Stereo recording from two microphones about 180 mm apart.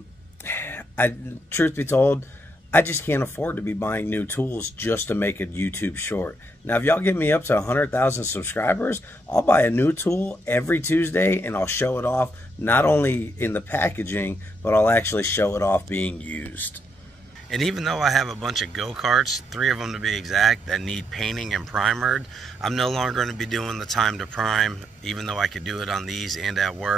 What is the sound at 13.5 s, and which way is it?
Speech, 10° left (ahead or behind).